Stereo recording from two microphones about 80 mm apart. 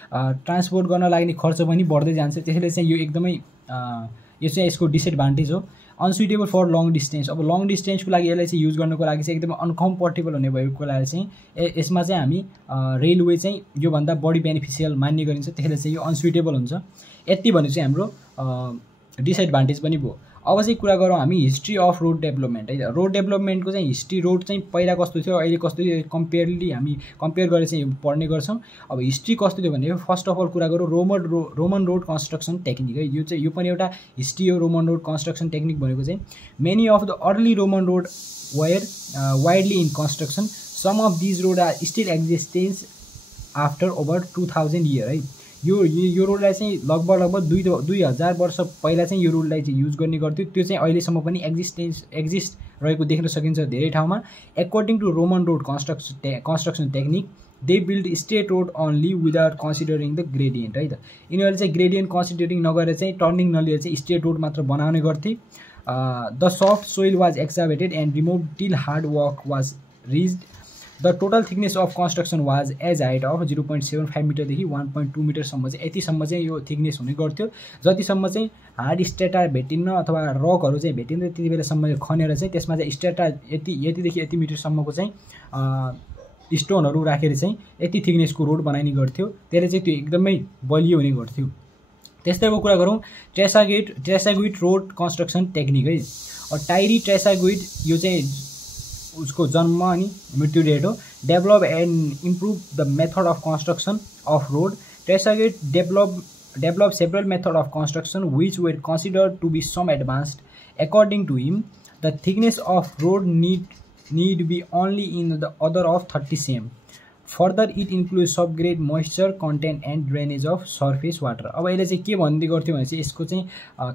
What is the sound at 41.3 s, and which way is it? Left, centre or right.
Speech, left.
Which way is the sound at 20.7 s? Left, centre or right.
Centre.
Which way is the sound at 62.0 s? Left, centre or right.
Left.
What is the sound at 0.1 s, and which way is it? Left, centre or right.
Speech, left.